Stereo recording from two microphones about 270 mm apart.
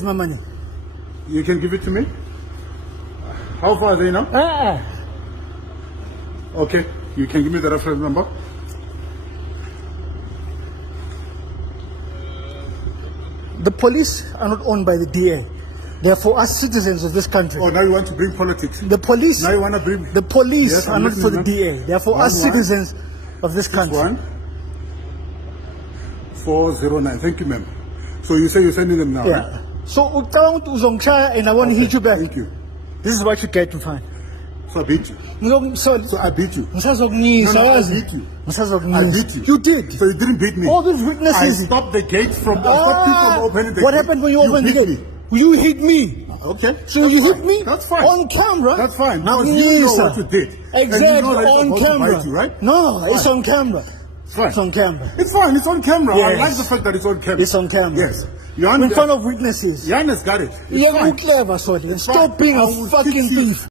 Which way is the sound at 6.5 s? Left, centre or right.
Centre.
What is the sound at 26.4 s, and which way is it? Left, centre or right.
A man's voice, centre.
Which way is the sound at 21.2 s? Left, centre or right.
Centre.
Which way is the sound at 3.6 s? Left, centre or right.
Centre.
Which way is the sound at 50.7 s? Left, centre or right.
Right.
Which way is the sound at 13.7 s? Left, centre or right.
Centre.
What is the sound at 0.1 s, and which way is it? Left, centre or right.
A man's voice, centre.